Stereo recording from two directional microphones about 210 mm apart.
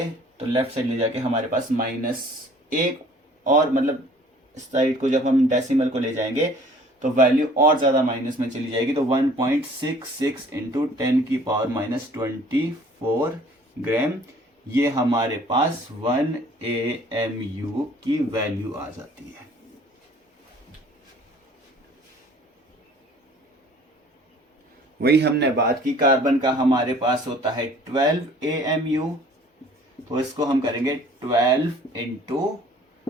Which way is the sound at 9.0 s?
25° right (ahead or behind).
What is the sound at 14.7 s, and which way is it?
Speech, 10° right (ahead or behind).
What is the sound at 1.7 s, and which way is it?
Speech, 45° right (ahead or behind).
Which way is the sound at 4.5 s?
35° right (ahead or behind).